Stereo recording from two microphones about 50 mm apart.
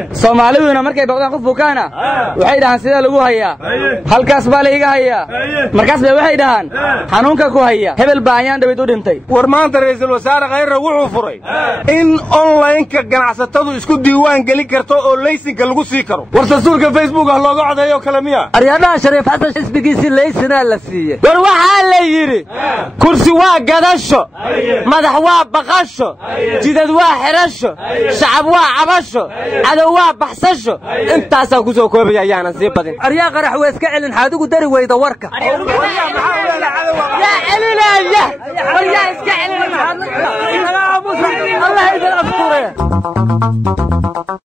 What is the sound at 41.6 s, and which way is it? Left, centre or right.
A man's voice, centre.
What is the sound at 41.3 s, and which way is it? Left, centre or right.
Chatter, centre.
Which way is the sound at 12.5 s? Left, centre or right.
Left.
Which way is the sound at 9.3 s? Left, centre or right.
Left.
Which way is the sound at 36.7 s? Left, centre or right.
Right.